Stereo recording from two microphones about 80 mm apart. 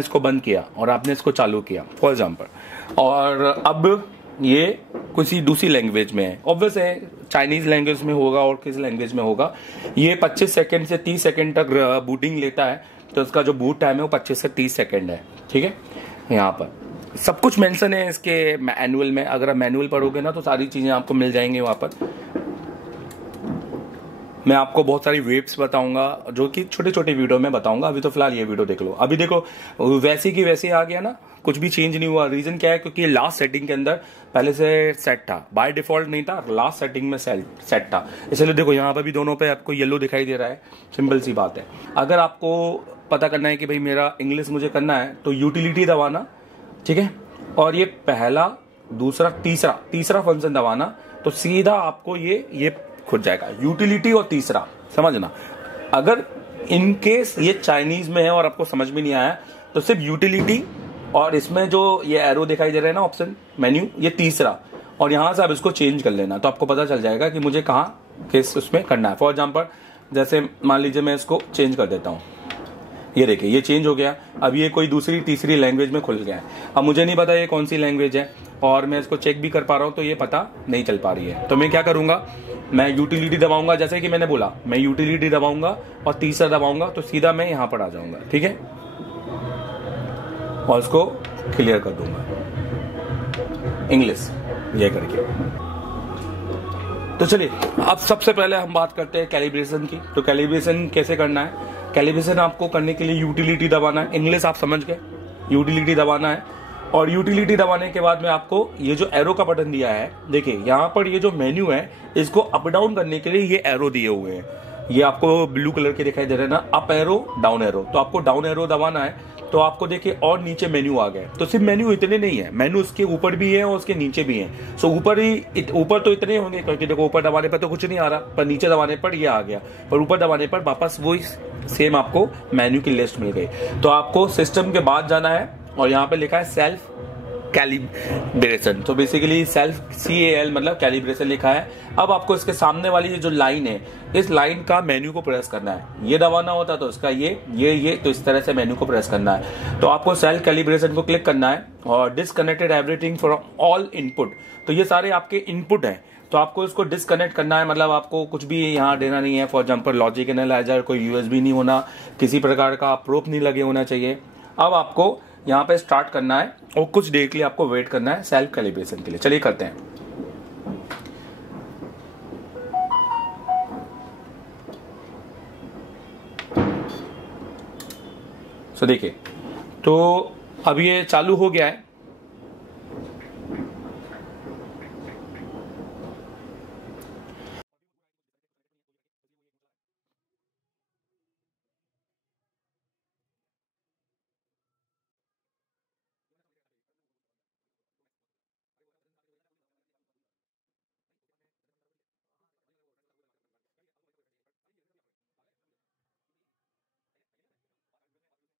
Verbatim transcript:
इसको बंद किया और आपने इसको चालू किया फॉर एग्जाम्पल, और अब ये किसी दूसरी लैंग्वेज में है, ऑब्वियस है चाइनीज लैंग्वेज में होगा और किस लैंग्वेज में होगा, ये पच्चीस सेकंड से तीस सेकंड तक बूटिंग लेता है, तो इसका जो बूट टाइम है वो पच्चीस से तीस सेकंड है। ठीक है, यहाँ पर सब कुछ मेंशन है इसके मैनुअल में, अगर आप मैनुअल पढ़ोगे ना तो सारी चीजें आपको मिल जाएंगी वहां पर। मैं आपको बहुत सारी वेव्स बताऊंगा जो कि छोटे छोटे वीडियो में बताऊंगा, अभी तो फिलहाल ये वीडियो देख लो। अभी देखो वैसी की वैसे आ गया ना, कुछ भी चेंज नहीं हुआ। रीजन क्या है, क्योंकि लास्ट सेटिंग के अंदर पहले से सेट था, बाय डिफॉल्ट नहीं था, लास्ट सेटिंग में सेट था, इसलिए देखो यहाँ पर भी दोनों पे आपको येलो दिखाई दे रहा है। सिंपल सी बात है, अगर आपको पता करना है कि भाई मेरा इंग्लिश मुझे करना है तो यूटिलिटी दबाना, ठीक है, और ये पहला दूसरा तीसरा तीसरा फंक्शन दबाना, तो सीधा आपको ये ये खुद जाएगा, यूटिलिटी और तीसरा, समझना। अगर इन केस ये चाइनीज में है और आपको समझ में नहीं आया तो सिर्फ यूटिलिटी और इसमें जो ये एरो दिखाई दे रहा है ना ऑप्शन मेन्यू, ये तीसरा, और यहां से आप इसको चेंज कर लेना, तो आपको पता चल जाएगा कि मुझे कहाँ किस उसमें करना है। फॉर एग्जाम्पल जैसे मान लीजिए मैं इसको चेंज कर देता हूँ, ये देखिए ये चेंज हो गया, अब ये कोई दूसरी तीसरी लैंग्वेज में खुल गया है। अब मुझे नहीं पता ये कौन सी लैंग्वेज है और मैं इसको चेक भी कर पा रहा हूँ तो ये पता नहीं चल पा रही है, तो मैं क्या करूंगा, मैं यूटिलिटी दबाऊंगा, जैसे कि मैंने बोला मैं यूटिलिटी दबाऊंगा और तीसरा दबाऊंगा तो सीधा मैं यहां पर आ जाऊंगा। ठीक है, और इसको क्लियर कर दूंगा इंग्लिश ये करके। तो चलिए अब सबसे पहले हम बात करते हैं कैलिब्रेशन की। तो कैलिब्रेशन कैसे करना है, कैलिब्रेशन आपको करने के लिए यूटिलिटी दबाना है, इंग्लिश आप समझ गए, यूटिलिटी दबाना है, और यूटिलिटी दबाने के बाद में आपको ये जो एरो का बटन दिया है, देखिए यहाँ पर ये जो मेन्यू है इसको अप डाउन करने के लिए ये एरो दिए हुए हैं, ये आपको ब्लू कलर के दिखाई दे रहे हैं ना, अप एरो डाउन एरो, तो आपको डाउन एरो दबाना है, तो आपको देखिए और नीचे मेन्यू आ गए। तो सिर्फ मेन्यू इतने नहीं है, मेन्यू उसके ऊपर भी है और उसके नीचे भी है। सो ऊपर ही ऊपर तो इतने होंगे क्योंकि देखो ऊपर दबाने पर तो कुछ नहीं आ रहा, पर नीचे दबाने पर ये आ गया, पर ऊपर दबाने पर वापस वो सेम आपको मेन्यू की लिस्ट मिल गई। तो आपको सिस्टम के बाद जाना है और यहाँ पे लिखा है सेल्फ कैलिब्रेशन, तो basically self C A L मतलब कैलिब्रेशन लिखा है। अब आपको इसके सामने वाली जो लाइन है, इस लाइन का मेन्यू को प्रेस करना है, ये दबाना होता तो इसका ये ये ये तो इस तरह से मेन्यू को प्रेस करना है। तो आपको सेल्फ कैलिब्रेशन को क्लिक करना है और disconnected everything from all input, तो ये सारे आपके इनपुट हैं, तो आपको इसको डिसकनेक्ट करना है, मतलब आपको कुछ भी यहाँ देना नहीं है। फॉर एग्जाम्पल लॉजिक एनालाइजर, कोई यूएसबी नहीं होना, किसी प्रकार का प्रोब नहीं लगे होना चाहिए। अब आपको यहाँ पे स्टार्ट करना है और कुछ देर के लिए आपको वेट करना है सेल्फ कैलिब्रेशन के लिए। चलिए करते हैं। तो देखिए, तो अब ये चालू हो गया है,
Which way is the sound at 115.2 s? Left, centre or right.
Right.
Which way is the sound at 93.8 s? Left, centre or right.
Right.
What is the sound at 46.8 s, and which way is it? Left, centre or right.
A man's voice, right.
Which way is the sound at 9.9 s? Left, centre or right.
Right.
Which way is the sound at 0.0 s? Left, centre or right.
Right.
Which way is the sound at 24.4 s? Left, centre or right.
Right.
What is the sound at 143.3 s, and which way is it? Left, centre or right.
A man's voice, centre.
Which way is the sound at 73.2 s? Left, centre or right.
Right.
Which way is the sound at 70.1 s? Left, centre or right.
Right.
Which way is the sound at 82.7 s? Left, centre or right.
Right.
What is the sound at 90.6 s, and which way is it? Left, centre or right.
A man's voice, right.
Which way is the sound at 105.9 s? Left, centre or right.
Right.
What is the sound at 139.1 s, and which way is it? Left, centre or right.
Speech, right.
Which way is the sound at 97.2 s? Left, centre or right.
Right.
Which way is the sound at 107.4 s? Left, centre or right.
Right.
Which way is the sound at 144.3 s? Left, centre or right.
Right.